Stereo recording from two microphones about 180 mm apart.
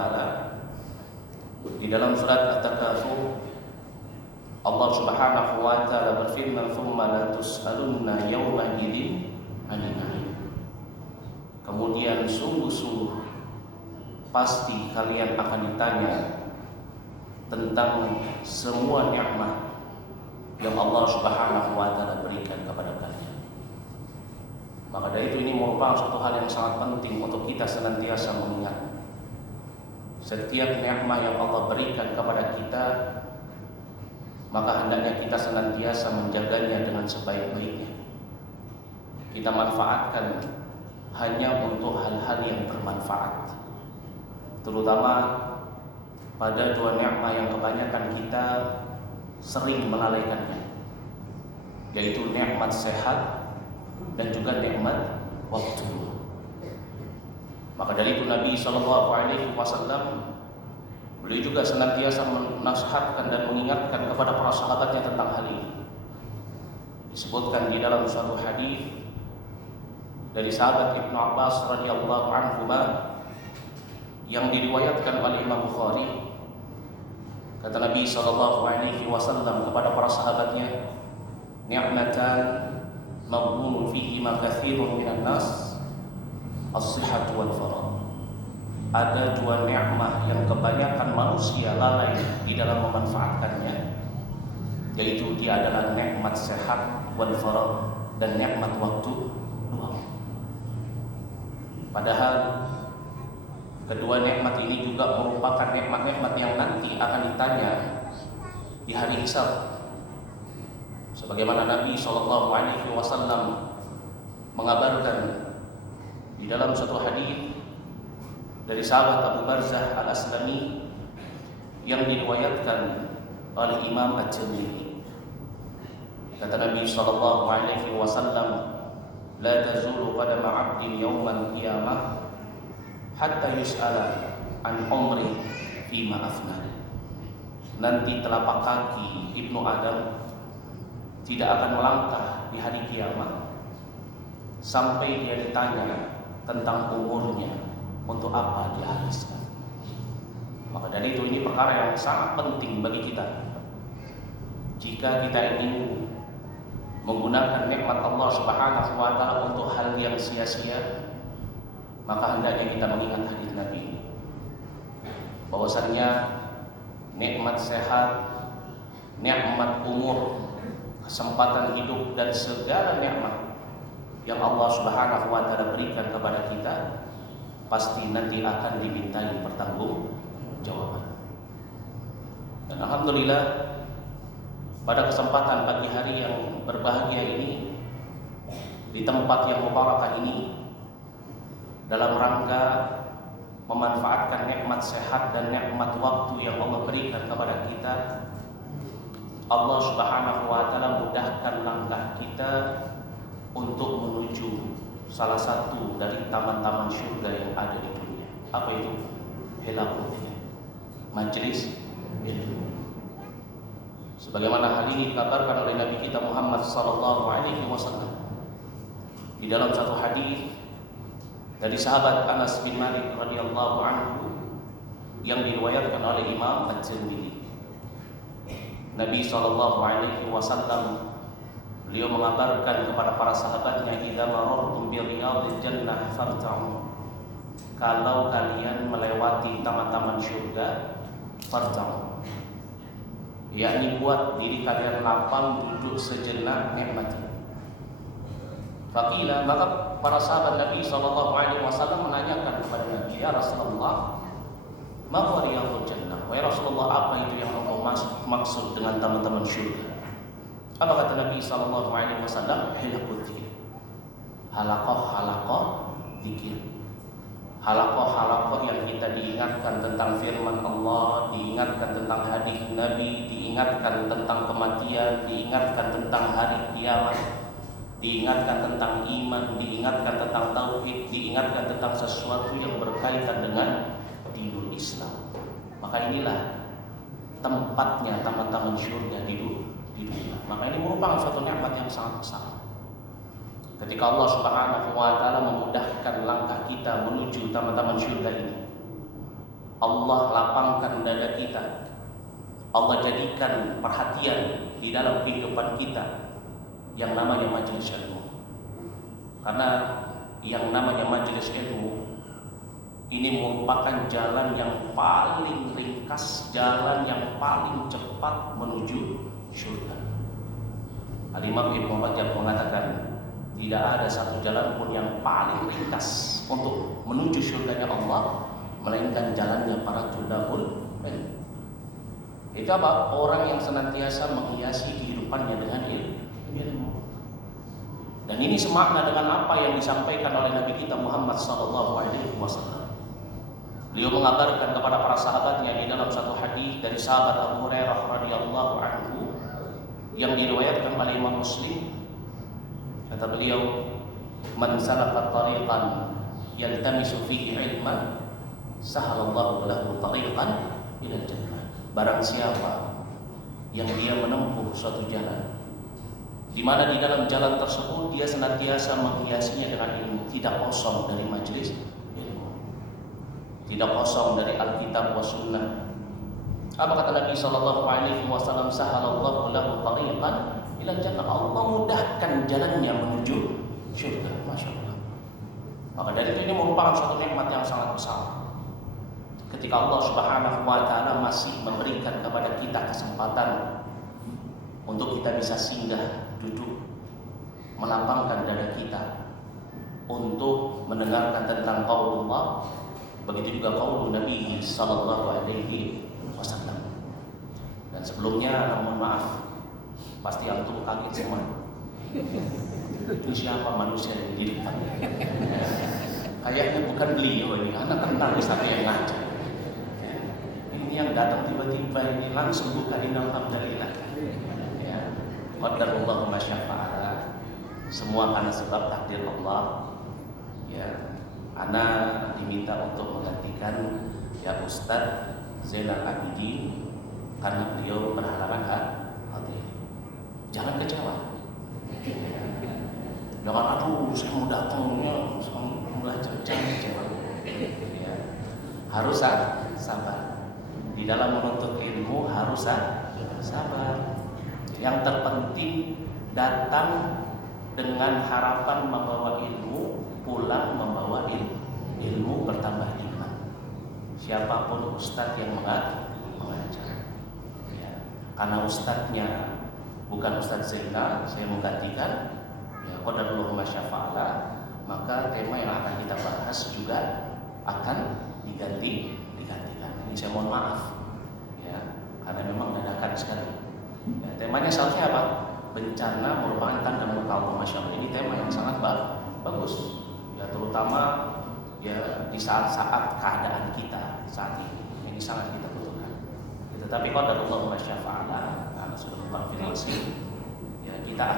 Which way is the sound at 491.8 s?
20° left (ahead or behind).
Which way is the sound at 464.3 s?
20° left (ahead or behind).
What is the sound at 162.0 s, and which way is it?
A man's voice, 20° left (ahead or behind).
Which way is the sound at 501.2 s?
20° left (ahead or behind).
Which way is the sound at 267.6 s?
20° left (ahead or behind).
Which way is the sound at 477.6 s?
20° left (ahead or behind).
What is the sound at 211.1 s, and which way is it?
A man's voice, 20° left (ahead or behind).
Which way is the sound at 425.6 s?
20° left (ahead or behind).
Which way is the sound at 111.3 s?
20° left (ahead or behind).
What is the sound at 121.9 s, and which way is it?
A man's voice, 20° left (ahead or behind).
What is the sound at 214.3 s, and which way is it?
A man's voice, 20° left (ahead or behind).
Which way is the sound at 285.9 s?
20° left (ahead or behind).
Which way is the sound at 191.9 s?
20° left (ahead or behind).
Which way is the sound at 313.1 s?
20° left (ahead or behind).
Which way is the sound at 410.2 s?
20° left (ahead or behind).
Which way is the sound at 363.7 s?
20° left (ahead or behind).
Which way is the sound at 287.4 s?
20° left (ahead or behind).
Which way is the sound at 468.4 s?
20° left (ahead or behind).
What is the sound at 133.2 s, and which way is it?
A man's voice, 20° left (ahead or behind).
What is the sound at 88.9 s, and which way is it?
A man's voice, 20° left (ahead or behind).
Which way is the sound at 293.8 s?
20° left (ahead or behind).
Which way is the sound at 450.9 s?
20° left (ahead or behind).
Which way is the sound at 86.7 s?
20° left (ahead or behind).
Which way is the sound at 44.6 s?
20° left (ahead or behind).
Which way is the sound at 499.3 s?
20° left (ahead or behind).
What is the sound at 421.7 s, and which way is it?
A man's voice, 20° left (ahead or behind).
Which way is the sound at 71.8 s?
20° left (ahead or behind).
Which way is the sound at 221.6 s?
20° left (ahead or behind).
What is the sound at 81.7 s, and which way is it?
A man's voice, 20° left (ahead or behind).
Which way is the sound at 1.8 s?
20° left (ahead or behind).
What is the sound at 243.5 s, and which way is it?
A man's voice, 20° left (ahead or behind).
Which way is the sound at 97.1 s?
20° left (ahead or behind).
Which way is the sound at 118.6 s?
20° left (ahead or behind).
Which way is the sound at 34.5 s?
20° left (ahead or behind).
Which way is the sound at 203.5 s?
20° left (ahead or behind).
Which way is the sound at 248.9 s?
20° left (ahead or behind).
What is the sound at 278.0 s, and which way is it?
Speech, 20° left (ahead or behind).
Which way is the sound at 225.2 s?
20° left (ahead or behind).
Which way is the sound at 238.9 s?
20° left (ahead or behind).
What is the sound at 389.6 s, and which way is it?
A man's voice, 20° left (ahead or behind).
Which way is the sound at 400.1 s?
20° left (ahead or behind).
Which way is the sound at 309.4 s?
20° left (ahead or behind).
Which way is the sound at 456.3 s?
20° left (ahead or behind).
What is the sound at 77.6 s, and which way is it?
A man's voice, 20° left (ahead or behind).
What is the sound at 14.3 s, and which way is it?
A man's voice, 20° left (ahead or behind).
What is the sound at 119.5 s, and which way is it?
A man's voice, 20° left (ahead or behind).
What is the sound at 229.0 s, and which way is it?
A man's voice, 20° left (ahead or behind).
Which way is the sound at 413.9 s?
20° left (ahead or behind).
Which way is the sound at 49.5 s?
20° left (ahead or behind).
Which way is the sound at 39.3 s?
20° left (ahead or behind).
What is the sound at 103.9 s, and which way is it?
A man's voice, 20° left (ahead or behind).